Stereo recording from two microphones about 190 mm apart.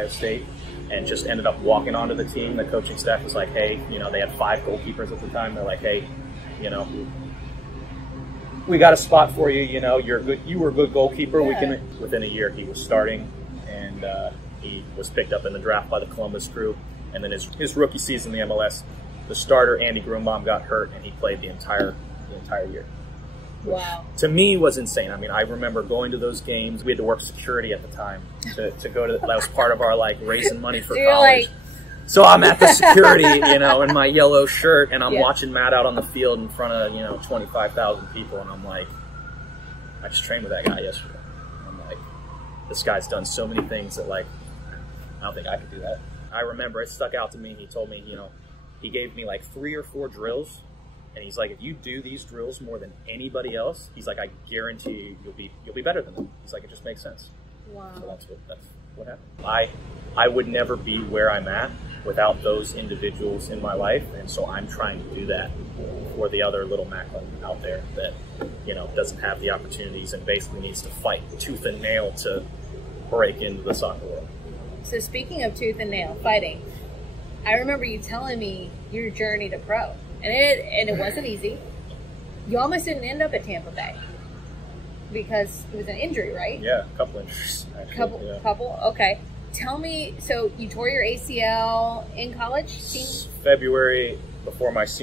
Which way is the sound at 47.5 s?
15° right (ahead or behind).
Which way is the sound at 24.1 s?
15° right (ahead or behind).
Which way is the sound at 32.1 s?
15° right (ahead or behind).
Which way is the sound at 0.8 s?
15° right (ahead or behind).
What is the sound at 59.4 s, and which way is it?
Speech, 15° right (ahead or behind).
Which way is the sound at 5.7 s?
15° right (ahead or behind).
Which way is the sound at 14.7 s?
15° right (ahead or behind).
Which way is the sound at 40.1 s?
15° right (ahead or behind).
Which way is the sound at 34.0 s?
20° right (ahead or behind).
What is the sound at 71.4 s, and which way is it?
Speech, 15° right (ahead or behind).